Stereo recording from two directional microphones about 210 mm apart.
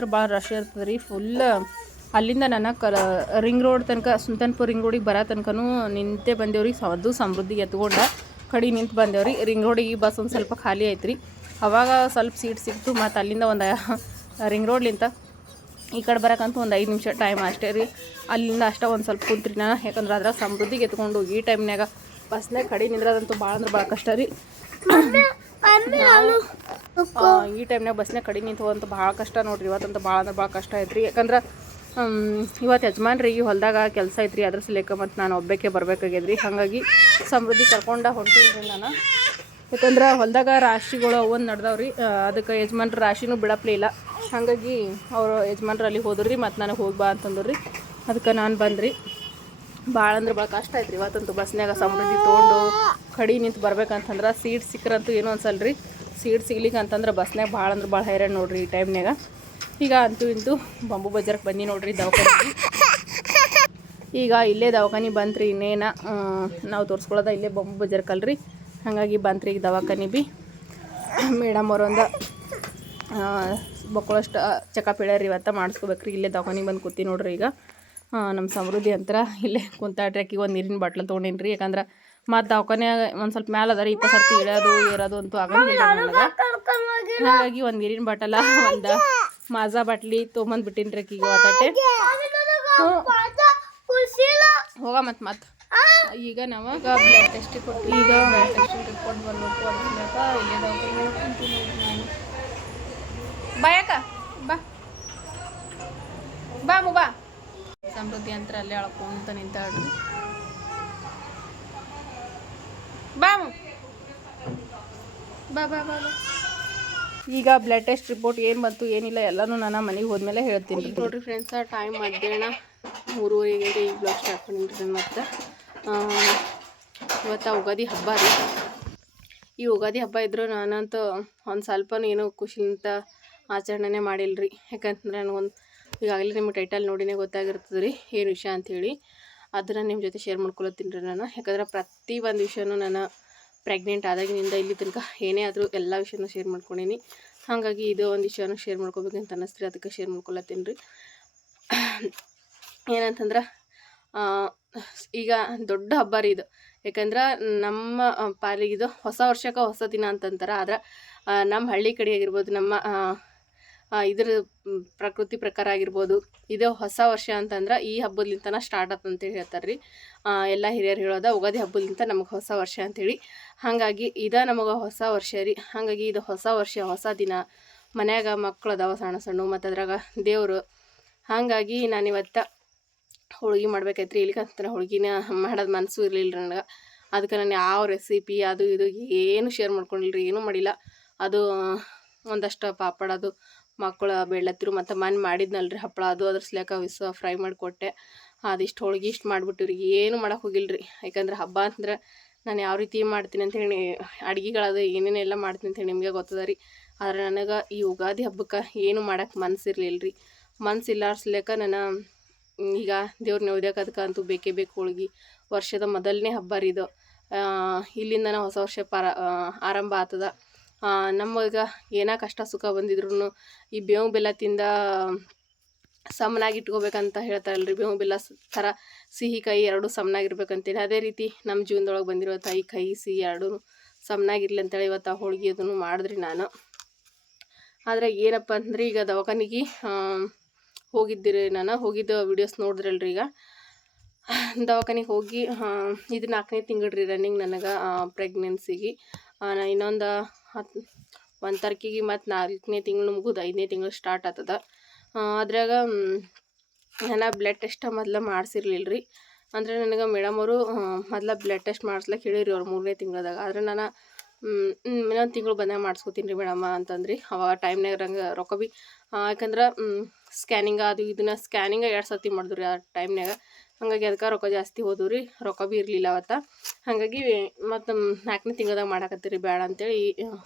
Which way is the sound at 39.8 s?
20° right (ahead or behind).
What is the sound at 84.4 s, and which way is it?
Speech, centre (ahead or behind).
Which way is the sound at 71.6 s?
Centre (ahead or behind).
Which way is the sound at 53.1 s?
Centre (ahead or behind).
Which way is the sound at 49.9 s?
5° right (ahead or behind).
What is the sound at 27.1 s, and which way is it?
A woman's voice, 10° right (ahead or behind).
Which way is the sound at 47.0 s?
Centre (ahead or behind).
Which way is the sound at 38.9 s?
30° right (ahead or behind).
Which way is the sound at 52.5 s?
25° right (ahead or behind).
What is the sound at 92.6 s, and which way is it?
Child singing, 15° right (ahead or behind).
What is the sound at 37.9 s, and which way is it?
A woman's voice, 5° right (ahead or behind).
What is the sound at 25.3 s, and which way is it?
A child's voice, 30° right (ahead or behind).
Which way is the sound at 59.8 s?
Centre (ahead or behind).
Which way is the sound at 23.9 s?
Centre (ahead or behind).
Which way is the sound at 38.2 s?
35° right (ahead or behind).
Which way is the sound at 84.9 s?
Centre (ahead or behind).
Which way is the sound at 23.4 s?
20° right (ahead or behind).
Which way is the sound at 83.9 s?
10° left (ahead or behind).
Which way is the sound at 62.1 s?
45° right (ahead or behind).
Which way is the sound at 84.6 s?
15° left (ahead or behind).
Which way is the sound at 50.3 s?
15° right (ahead or behind).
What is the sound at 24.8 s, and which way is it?
A child's voice, 20° right (ahead or behind).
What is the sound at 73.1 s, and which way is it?
Speech, 10° right (ahead or behind).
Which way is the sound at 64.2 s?
10° right (ahead or behind).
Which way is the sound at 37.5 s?
25° right (ahead or behind).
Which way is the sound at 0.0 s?
5° left (ahead or behind).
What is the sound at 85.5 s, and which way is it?
A child's voice, 10° right (ahead or behind).